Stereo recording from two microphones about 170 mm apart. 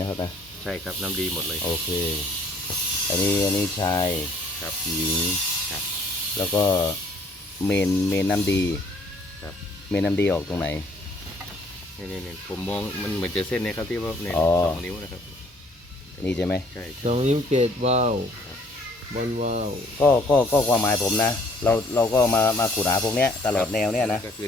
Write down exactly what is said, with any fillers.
ครับนะใช่ครับน้ำดีหมดเลยโอเคอันนี้อันนี้ชายครับหญิงครับแล้วก็เมนเมนน้ำดีครับเมนน้ำดีออกตรงไหนนี่นี่นี่ผมมองมันเหมือนจะเส้นเนี่ยครับที่ว่าเนี่ยสองนิ้วนะครับนี่ใช่ไหมใช่สองนิ้วเกตว้าวบอลว้าวก็ก็ก็ความหมายผมนะเราเราก็มามาขุดหาพวกเนี้ยตลอดแนวเนี้ยนะ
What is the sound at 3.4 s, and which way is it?
Speech, 20° left (ahead or behind).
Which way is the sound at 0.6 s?
Centre (ahead or behind).